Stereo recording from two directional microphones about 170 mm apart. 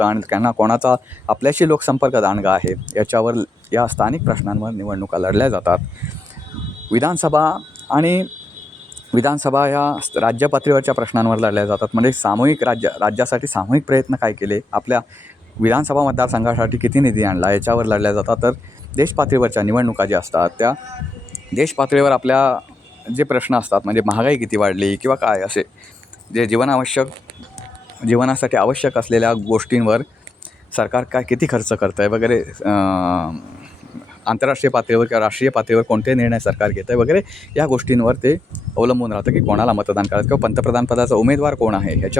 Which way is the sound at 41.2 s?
10° right (ahead or behind).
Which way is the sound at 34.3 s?
10° right (ahead or behind).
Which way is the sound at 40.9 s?
Centre (ahead or behind).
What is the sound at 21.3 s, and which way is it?
Speech, centre (ahead or behind).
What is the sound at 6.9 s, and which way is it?
Speech, 20° right (ahead or behind).